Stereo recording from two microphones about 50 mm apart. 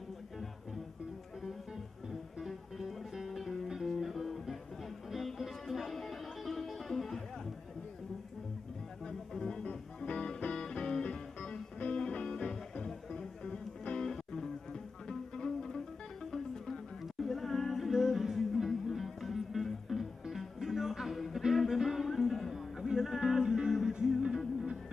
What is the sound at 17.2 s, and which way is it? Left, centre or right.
Music, centre.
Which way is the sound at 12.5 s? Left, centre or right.
Centre.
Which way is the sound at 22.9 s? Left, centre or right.
Centre.